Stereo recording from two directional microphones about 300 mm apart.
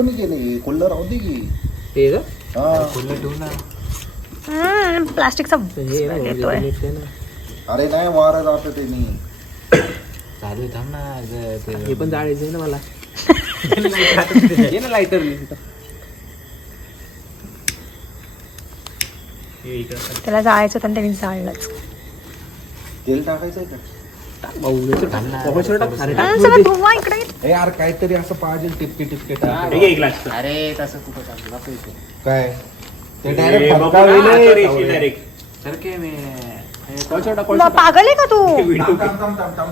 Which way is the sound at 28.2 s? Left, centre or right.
Centre.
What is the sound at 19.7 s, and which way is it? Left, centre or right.
Speech, centre.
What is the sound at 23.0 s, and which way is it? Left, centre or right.
Speech, right.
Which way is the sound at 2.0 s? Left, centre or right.
Centre.